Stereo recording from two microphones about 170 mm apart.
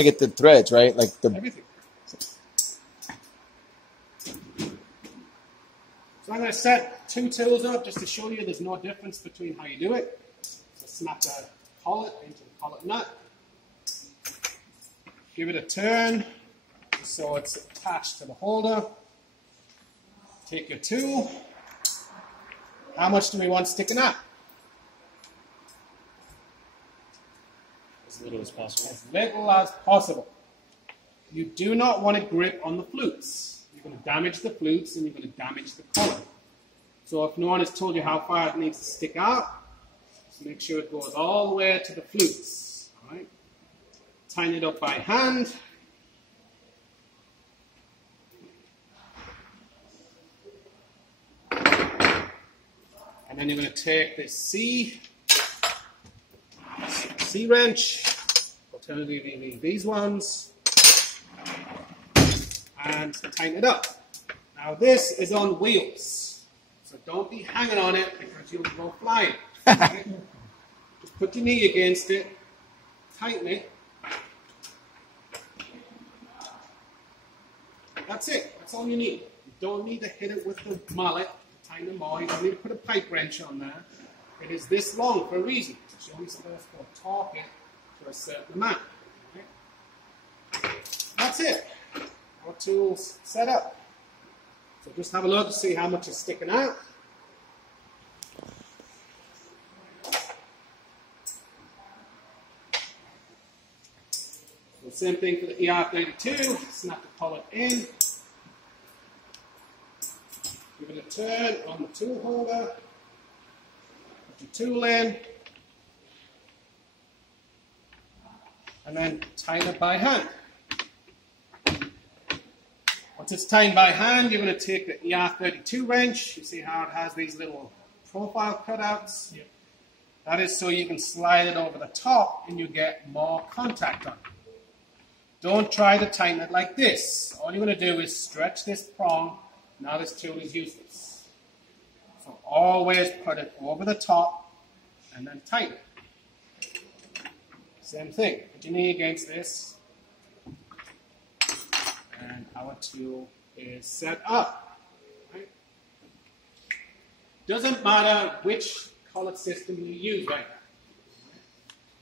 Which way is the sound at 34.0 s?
10° left (ahead or behind).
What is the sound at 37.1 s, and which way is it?
Speech, 15° left (ahead or behind).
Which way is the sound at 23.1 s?
30° left (ahead or behind).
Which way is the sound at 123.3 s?
30° left (ahead or behind).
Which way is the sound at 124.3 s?
10° left (ahead or behind).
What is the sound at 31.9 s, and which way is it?
Speech, 15° left (ahead or behind).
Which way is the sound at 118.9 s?
20° left (ahead or behind).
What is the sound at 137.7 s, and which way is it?
Speech, 20° left (ahead or behind).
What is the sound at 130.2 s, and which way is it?
Speech, 10° left (ahead or behind).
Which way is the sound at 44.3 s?
10° left (ahead or behind).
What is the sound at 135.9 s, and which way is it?
Speech, 20° left (ahead or behind).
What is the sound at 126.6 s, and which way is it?
Speech, 10° left (ahead or behind).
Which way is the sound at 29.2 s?
40° left (ahead or behind).